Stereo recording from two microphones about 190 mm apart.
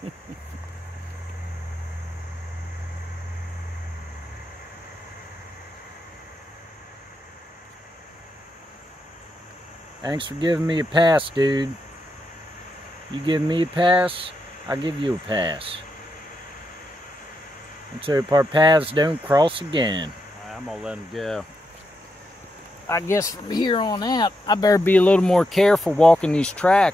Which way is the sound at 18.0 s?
20° right (ahead or behind).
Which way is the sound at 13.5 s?
25° right (ahead or behind).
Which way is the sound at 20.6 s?
5° right (ahead or behind).